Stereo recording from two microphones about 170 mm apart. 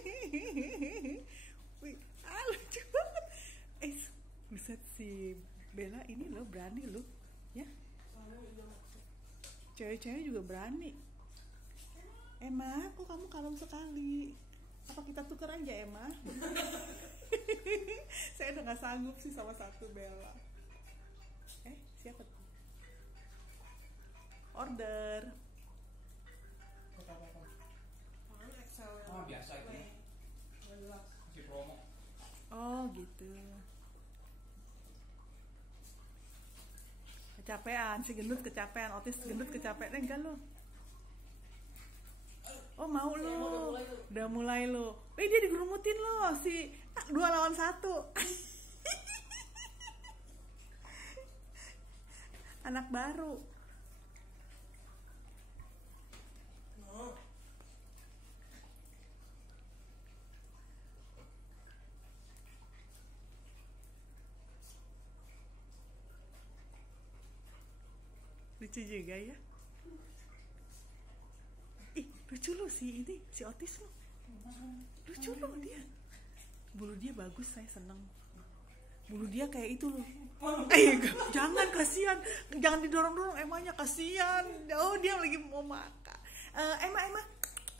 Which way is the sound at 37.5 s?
10° right (ahead or behind).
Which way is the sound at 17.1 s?
10° right (ahead or behind).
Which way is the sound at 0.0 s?
10° right (ahead or behind).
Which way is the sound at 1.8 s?
10° right (ahead or behind).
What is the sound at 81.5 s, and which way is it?
A man's voice, 10° left (ahead or behind).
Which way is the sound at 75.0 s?
5° left (ahead or behind).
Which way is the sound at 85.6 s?
10° right (ahead or behind).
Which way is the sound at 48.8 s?
15° right (ahead or behind).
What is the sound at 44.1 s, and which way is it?
Speech, 10° right (ahead or behind).